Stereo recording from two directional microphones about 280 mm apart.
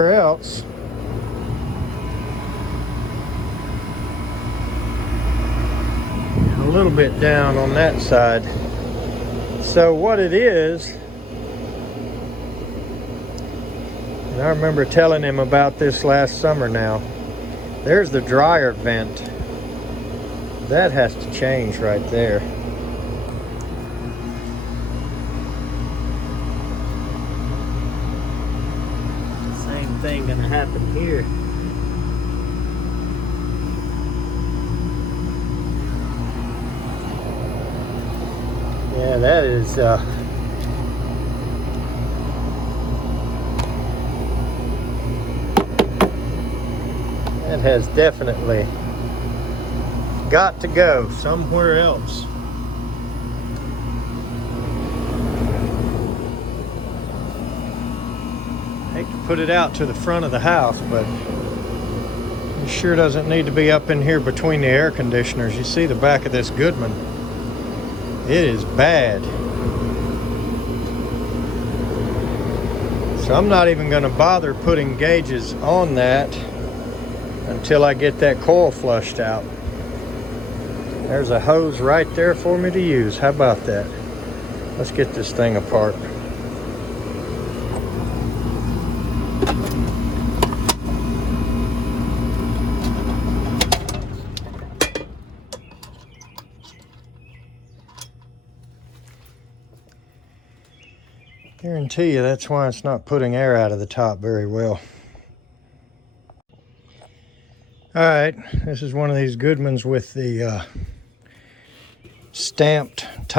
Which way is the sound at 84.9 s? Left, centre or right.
Centre.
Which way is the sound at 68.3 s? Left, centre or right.
Centre.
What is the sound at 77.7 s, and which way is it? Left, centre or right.
Speech, centre.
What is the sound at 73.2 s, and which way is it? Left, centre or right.
Speech, centre.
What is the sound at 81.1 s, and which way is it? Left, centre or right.
Speech, centre.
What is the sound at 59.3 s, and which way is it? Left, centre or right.
Speech, centre.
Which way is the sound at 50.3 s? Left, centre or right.
Centre.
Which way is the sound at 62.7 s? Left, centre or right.
Centre.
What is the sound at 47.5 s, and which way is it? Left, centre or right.
Speech, centre.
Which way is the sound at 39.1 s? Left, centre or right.
Centre.